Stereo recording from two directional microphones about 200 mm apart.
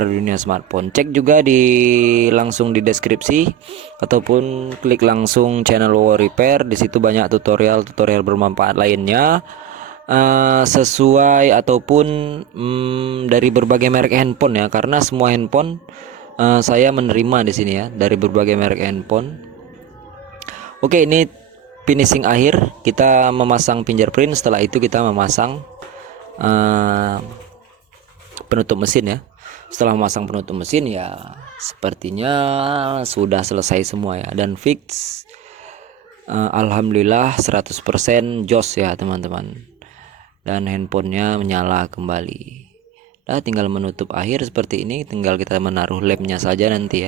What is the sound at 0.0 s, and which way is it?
Speech, 40° right (ahead or behind).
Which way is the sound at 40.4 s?
40° right (ahead or behind).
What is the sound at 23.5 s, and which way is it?
Speech, 35° right (ahead or behind).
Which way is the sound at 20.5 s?
40° right (ahead or behind).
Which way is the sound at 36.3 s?
35° right (ahead or behind).